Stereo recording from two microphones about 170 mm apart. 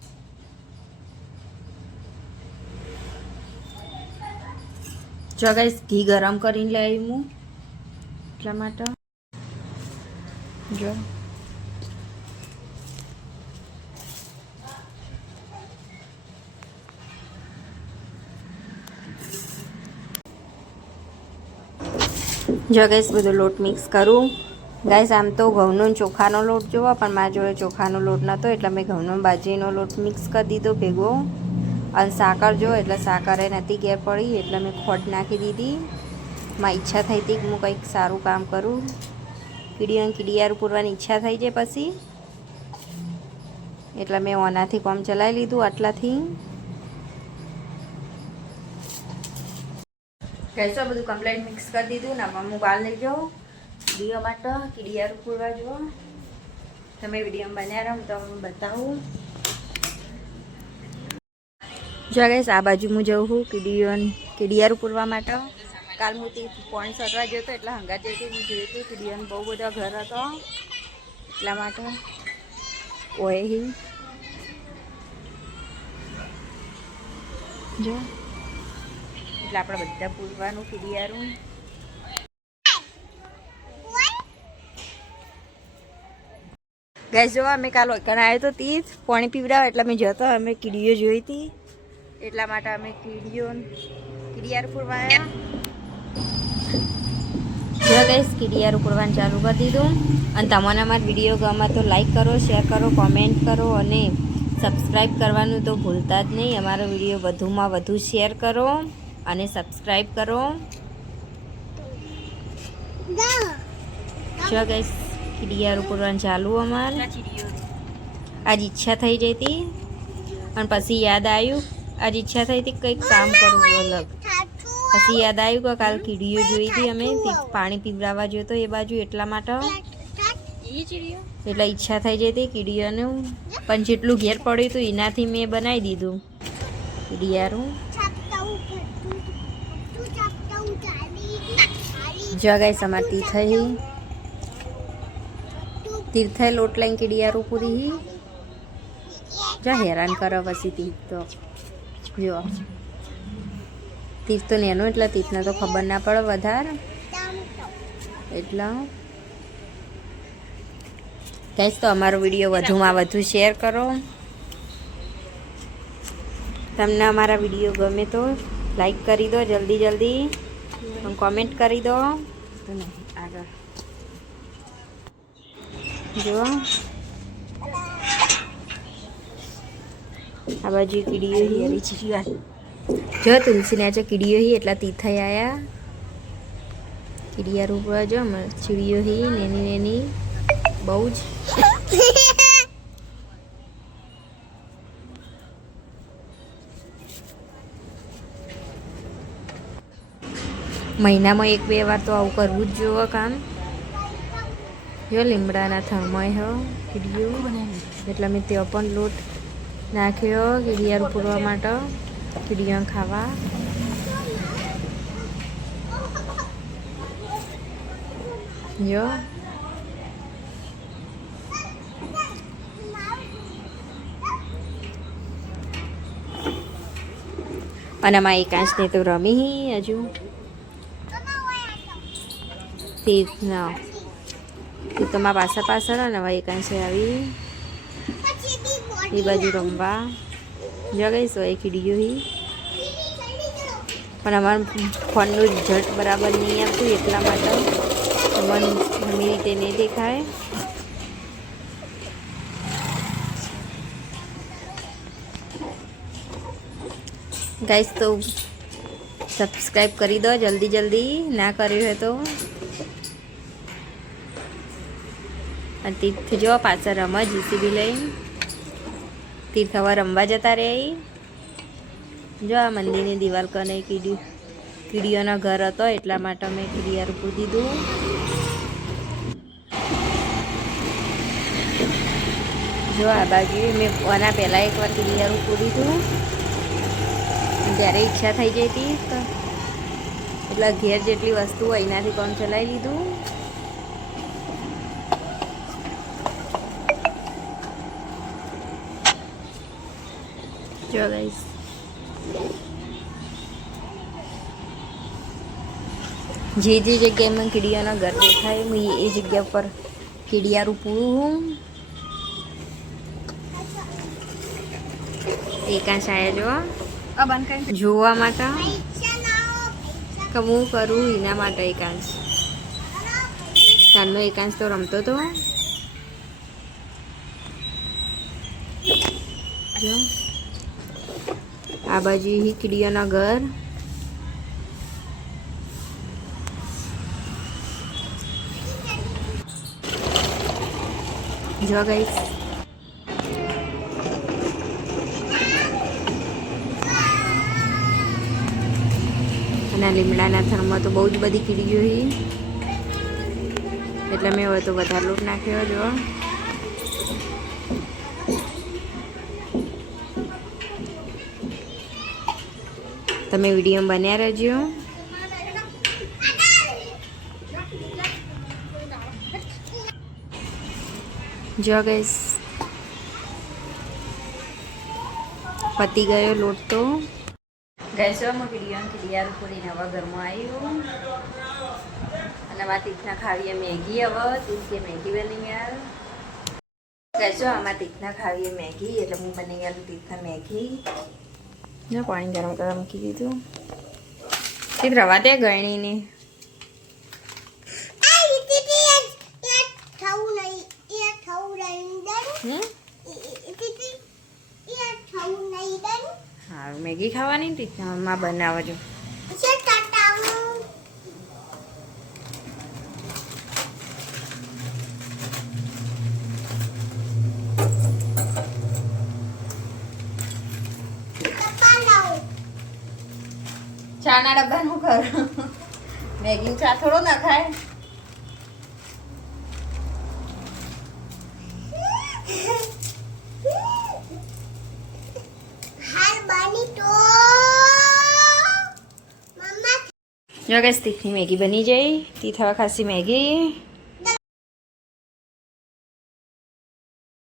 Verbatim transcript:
જો ગાઈસ ઘી ગરમ કરીને લઈ હું એટલા માટે જો જો ગાઈસ બધો લોટ મિક્સ કરું. ગાઈસ આમ તો ઘઉંનો ચોખાનો લોટ જોવો પણ મારા જોડે ચોખાનો લોટ નહોતો એટલે મેં ઘઉંનો બાજરીનો લોટ મિક્સ કરી દીધો ભેગો. અને સાકર જો એટલે સાકરે નથી ઘેર પડી એટલે મેં ખોટ નાખી દીધી. મારી ઈચ્છા થઈ હતી કે હું કંઈક સારું કામ કરું, કીડીઓને કીડિયારું પૂરવાની ઈચ્છા થઈ જાય પછી એટલે મેં ઓનાથી કામ ચલાવી લીધું આટલાથી. ગેસો બધું કમ્પ્લીટ મિક્સ કરી દીધું ને આમાં હું બાલ લઈ જાઉં વિડીયો માટે કીડિયારું પૂરવા જુઓ. તમે વિડીયો બનાવ્યા હું તમને બતાવું. જો ગાઈસ આ બાજુ હું જઉં છું કીડીઓને કીડિયારું પૂરવા માટે. કાલ હું તે પોણી સરવા ગયો હતો એટલે હંગાત જઈથી હું જોયું હતું કીડીઓને બહુ બધો ઘર હતો એટલા માટે ઓએ હી જો એટલે આપણે બધા પૂરવાનું કીડિયારું. ગાઈસ જો અમે કાલ ઓકણ આવ્યો હતો તીજ પાણી પીવડાવ એટલે અમે જતો અમે કીડીઓ જોઈ હતી એટલા માટે અમે કીડીઓ કીડિયારું પૂરવા આવ્યા. જો ગાઈસ કીડિયારું પૂરવાનું ચાલુ કરી દીધું. અને તમને અમારા વિડીયો ગમે તો લાઈક કરો, શેર કરો, કોમેન્ટ કરો અને સબસ્ક્રાઈબ કરવાનું તો ભૂલતા જ નહીં. અમારો વિડીયો વધુમાં વધુ શેર કરો અને સબસ્ક્રાઈબ કરો. જો ગાઈસ કીડિયારું પૂરવાનું ચાલુ અમારે. આજ ઈચ્છા થઈ જઈ હતી અને પછી યાદ આવ્યું આજ ઈચ્છા થઈ હતી કંઈક કામ કરવું અલગ. પછી યાદ આવ્યું કે કાલ કીડીઓ જોઈ હતી અમે પાણી પીવડાવવા જોતો એ બાજુ એટલા માટે એટલે ઈચ્છા થઈ જઈ હતી કીડીઓનું. પણ જેટલું ઘેર પડ્યું હતું એનાથી મેં બનાવી દીધું કીડિયારું. જો ગાઈસ અમાર તીર્થઈ તીર્થઈ લોટ લઈને કીડિયારું પૂરી જો હેરાન કરો પછી તીર્થ તો જો તીર્થ તો નેનો એટલે તીર્થને તો ખબર ના પડે વધારે એટલા. ગાઈસ તો અમારો વિડીયો વધુમાં વધુ શેર કરો. તમને અમારા વિડીયો ગમે તો લાઈક કરી દો જલ્દી જલ્દી, કોમેન્ટ કરી દો. આગળ જુઓ આ બાજુ કીડીઓ જો તુલસીને આજે કીડીઓ હી એટલા તીથઈ આવ્યા કીડિયારું પૂરવા. જો ચીડીઓ હી નેની નેની બહુ જ મહિનામાં એક બે વાર તો આવું કરવું જ જોવે કામ. જો લીમડાના થર્મોય હો કીડીઓ એટલે મેં ત્યાં પણ લોટ નાખ્યો કીડિયારું પૂરવા માટે કીડીઓ ખાવા. જો અને આમાં એકાંશને તો રમી હજુ તીર્થ ના એ તો મારા પાછા પાછળ ને હવે એકાંશે આવી એ બાજુ રમવા જગઈશો એ ખીડી ગયો હી પણ અમારું ફોનનું ઝટ બરાબર નહીં આવતું એટલા માટે મન ગમી રીતે નહીં દેખાય. ગાઈસ તો સબસ્ક્રાઈબ કરી દો જલ્દી જલ્દી, ના કર્યું હોય તો. અને તીર્થ જો પાછળ રમવા જીસીબી લઈ તીર્થ હવે રમવા જતા રહે. જો આ મંદિરની દિવાલ કને કીડી કીડીઓનો ઘર હતો એટલા માટે મેં કીડિયા રૂપું દીધું. જો આ બાજુ મેં આના પહેલાં એકવાર કીડિયા રૂપું દીધું જ્યારે ઈચ્છા થઈ જઈ હતી એટલે ઘેર જેટલી વસ્તુ હોય એનાથી કામ ચલાવી લીધું. જો ગાઈસ જે જે જગ્યાએ મને કીડિયાના ઘર દેખાય હું એ જગ્યા પર કીડિયારું પૂરું. એકા શાયદ જો જોવા માટે કે હું કરું એના માટે એકાંશ તારનો એકાંશ તો રમતો હતો. જો આ બાજુ હી કીડીઓના ઘર જો ગાઈસ અને લીમડાના થરમાં તો બહુ જ બધી કીડીઓ હી એટલે મેં હવે તો વધારે લોટ નાખ્યો. જો તમે વિડીયો બન્યા રહેજો. જો ગાઈસ પતી ગયો લોટ તો. ગાઈસ હું વિડીયો ક્લિયર પૂરી નવા ઘરમાં આવ્યું અને મારા તીર્થના ખાવીએ મેગી. હવે તીર્થે મેગી બની ગયા. ગાઈસ આમાં તીર્થના ખાવીએ મેગી એટલે હું બની ગયેલું તીર્થના મેગી. જો પાણી ગરમ કરવા મૂકી દીધું. તીર્થ રવા દે ગળણીને. હા મેગી ખાવાની તીર્થ માં બનાવજો. ચાના ડબ્બાનું કર મેગી ચા થોડો ના ખાય. જો ગાઈસ તીખી મેગી બની જાય. તીખા ખાસી મેગી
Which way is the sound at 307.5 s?
10° right (ahead or behind).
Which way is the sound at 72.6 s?
35° left (ahead or behind).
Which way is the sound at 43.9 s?
15° right (ahead or behind).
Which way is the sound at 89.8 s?
5° right (ahead or behind).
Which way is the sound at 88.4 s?
10° right (ahead or behind).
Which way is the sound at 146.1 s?
15° right (ahead or behind).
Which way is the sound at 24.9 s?
25° right (ahead or behind).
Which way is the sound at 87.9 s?
30° left (ahead or behind).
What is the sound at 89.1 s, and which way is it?
A man's voice, centre (ahead or behind).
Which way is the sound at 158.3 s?
15° right (ahead or behind).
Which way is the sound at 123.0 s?
65° right (ahead or behind).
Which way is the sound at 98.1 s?
10° right (ahead or behind).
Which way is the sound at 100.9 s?
20° right (ahead or behind).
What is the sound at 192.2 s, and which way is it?
Speech, 50° right (ahead or behind).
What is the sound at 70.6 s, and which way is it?
Children playing, 40° left (ahead or behind).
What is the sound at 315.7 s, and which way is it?
A woman's voice, 10° right (ahead or behind).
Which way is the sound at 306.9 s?
25° right (ahead or behind).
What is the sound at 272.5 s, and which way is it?
A woman's voice, 10° right (ahead or behind).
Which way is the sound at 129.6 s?
65° right (ahead or behind).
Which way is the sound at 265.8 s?
5° right (ahead or behind).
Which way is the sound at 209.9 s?
15° right (ahead or behind).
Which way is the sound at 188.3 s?
15° right (ahead or behind).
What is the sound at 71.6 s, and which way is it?
A child's voice, 25° right (ahead or behind).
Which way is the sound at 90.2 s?
45° right (ahead or behind).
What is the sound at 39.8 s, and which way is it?
Speech, 10° right (ahead or behind).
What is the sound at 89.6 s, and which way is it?
Speech, 15° left (ahead or behind).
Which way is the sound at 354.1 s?
15° right (ahead or behind).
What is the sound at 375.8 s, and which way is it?
A woman's voice, 15° right (ahead or behind).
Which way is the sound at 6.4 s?
30° right (ahead or behind).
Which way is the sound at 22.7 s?
15° right (ahead or behind).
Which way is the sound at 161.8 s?
5° right (ahead or behind).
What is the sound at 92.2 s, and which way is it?
A man's voice, 5° left (ahead or behind).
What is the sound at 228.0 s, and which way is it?
A woman's voice, centre (ahead or behind).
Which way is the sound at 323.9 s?
25° right (ahead or behind).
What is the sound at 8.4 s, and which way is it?
A woman's voice, 25° right (ahead or behind).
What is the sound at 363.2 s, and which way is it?
A woman's voice, 20° right (ahead or behind).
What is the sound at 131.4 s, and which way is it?
A woman's voice, 10° right (ahead or behind).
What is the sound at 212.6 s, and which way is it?
Speech, 20° right (ahead or behind).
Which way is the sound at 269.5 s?
10° right (ahead or behind).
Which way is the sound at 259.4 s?
15° right (ahead or behind).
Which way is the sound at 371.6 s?
15° right (ahead or behind).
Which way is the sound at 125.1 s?
10° right (ahead or behind).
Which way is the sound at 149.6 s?
15° right (ahead or behind).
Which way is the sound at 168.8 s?
10° right (ahead or behind).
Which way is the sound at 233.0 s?
10° right (ahead or behind).